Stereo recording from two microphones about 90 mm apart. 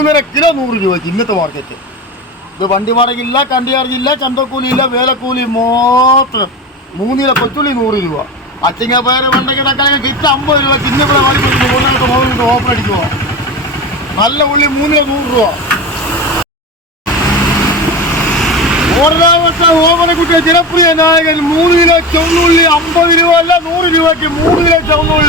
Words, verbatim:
Kilo നൂറ് രൂപയ്ക്ക് ഇന്നത്തെ മാർക്കറ്റ്. ഇത് വണ്ടി വാടകയില്ല, കണ്ടി ചാർജില്ല, ചന്തക്കൂലിയില്ല, വേലക്കൂലി മാത്രം. മൂന്നില കൊച്ചുള്ളി നൂറ് രൂപ. അച്ചിങ്ങ പയർ വെണ്ടയ്ക്ക് തക്കാളി കിറ്റ് അമ്പത് രൂപ. ചിന്നപ്പിള വാടി കൊണ്ടിട്ട് മൂന്നിട്ട് ഓഫർ അടിക്കുക. നല്ല ഉള്ളി മൂന്നില നൂറ് രൂപ. ഒരാമത്തെ ഓമനക്കുട്ടിയ ജനപ്രിയ നായകൻ മൂന്ന് കിലോ ചുവന്നുള്ളി അമ്പത് രൂപ അല്ല നൂറ് രൂപയ്ക്ക് മൂന്ന് കിലോ ചുവന്നുള്ളി.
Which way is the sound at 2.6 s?
55° left (ahead or behind).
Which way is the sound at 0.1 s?
45° left (ahead or behind).